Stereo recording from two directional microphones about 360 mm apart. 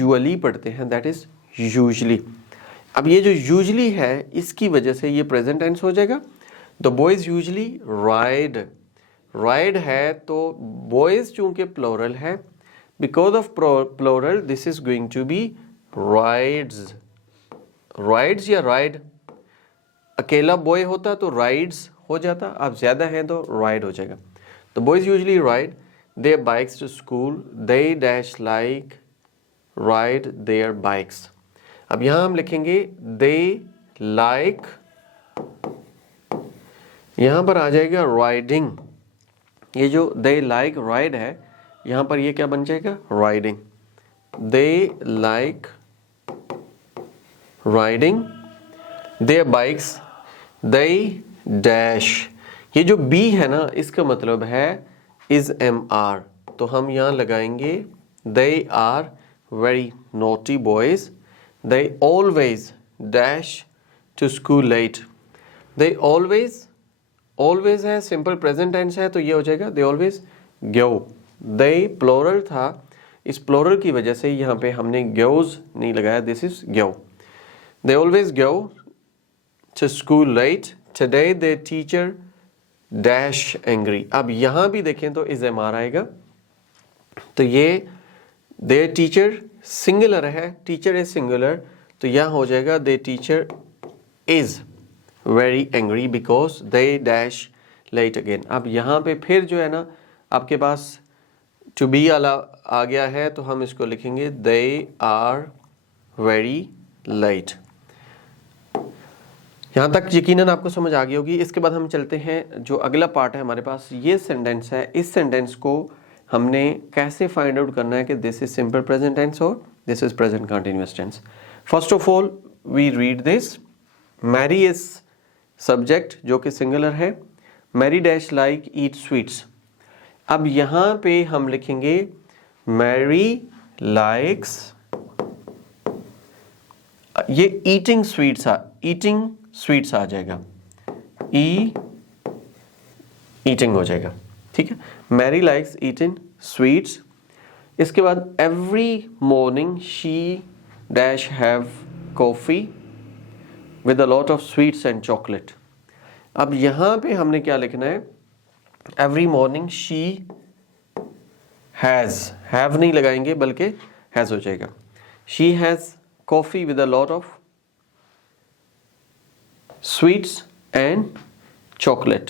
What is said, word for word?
Usually पढ़ते हैं, that is usually. अब ये जो यूजुअली है इसकी वजह से ये प्रेजेंट टेंस हो जाएगा। The boys usually ride, ride है तो बॉयज चूंकि प्लोरल है, because of plural this is going to be rides. Rides या राइड, अकेला बॉय होता तो राइड्स हो जाता, आप ज्यादा हैं तो राइड हो जाएगा। The boys usually ride there bikes to school, they dash like ride there bikes. अब यहां हम लिखेंगे दे लाइक, यहां पर आ जाएगा राइडिंग। ये जो दे लाइक राइड है यहां पर ये क्या बन जाएगा, riding. They like riding there bikes, they dash. ये जो बी है ना इसका मतलब है इज एम आर, तो हम यहां लगाएंगे they are very naughty boys, they always dash to school late. They always, always है सिंपल प्रेजेंट टेंस है तो ये हो जाएगा they always go. They plural था, इस प्लोरल की वजह से यहाँ पे हमने गोज नहीं लगाया, this is go. They always go to school late, today there teacher dash angry. अब यहाँ भी देखें तो इज एम आर आएगा, तो ये देयर टीचर सिंगुलर है, टीचर इज सिंगुलर, तो यहाँ हो जाएगा there teacher is very angry because they dash late again. अब यहाँ पे फिर जो है ना आपके पास टू बी वाला आ गया है तो हम इसको लिखेंगे दे आर वेरी लेट। यहाँ तक यकीनन आपको समझ आ गई होगी। इसके बाद हम चलते हैं, जो अगला पार्ट है हमारे पास ये सेंटेंस है, इस सेंटेंस को हमने कैसे फाइंड आउट करना है कि this is simple present tense और this is present continuous tense. First of all we read this, Mary is subject जो कि सिंगुलर है, Mary dash like eat sweets. अब यहाँ पे हम लिखेंगे मैरी लाइक्स, ये ईटिंग स्वीट्स आ ईटिंग स्वीट्स आ जाएगा, ई ईटिंग हो जाएगा, ठीक है। Mary likes eating sweets. इसके बाद every morning she dash have coffee with a lot of sweets and chocolate. अब यहां पे हमने क्या लिखना है, every morning she has, have नहीं लगाएंगे बल्कि हैज हो जाएगा। She has coffee with a lot of sweets and chocolate.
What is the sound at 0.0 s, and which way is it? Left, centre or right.
Speech, centre.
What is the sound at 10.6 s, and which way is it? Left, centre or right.
Speech, left.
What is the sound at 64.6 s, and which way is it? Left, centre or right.
Speech, centre.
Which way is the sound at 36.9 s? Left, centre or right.
Centre.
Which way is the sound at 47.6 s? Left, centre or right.
Centre.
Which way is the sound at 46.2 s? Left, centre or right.
Centre.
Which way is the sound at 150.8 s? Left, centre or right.
Centre.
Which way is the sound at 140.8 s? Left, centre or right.
Centre.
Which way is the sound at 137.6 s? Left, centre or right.
Centre.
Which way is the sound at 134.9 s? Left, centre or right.
Centre.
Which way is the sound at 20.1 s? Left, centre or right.
Centre.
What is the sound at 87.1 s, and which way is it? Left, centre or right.
Speech, centre.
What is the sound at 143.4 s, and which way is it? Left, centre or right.
Speech, centre.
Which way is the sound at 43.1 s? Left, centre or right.
Centre.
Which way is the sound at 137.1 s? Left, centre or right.
Centre.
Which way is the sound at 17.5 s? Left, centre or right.
Centre.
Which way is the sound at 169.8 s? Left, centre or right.
Centre.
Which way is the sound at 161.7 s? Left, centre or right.
Centre.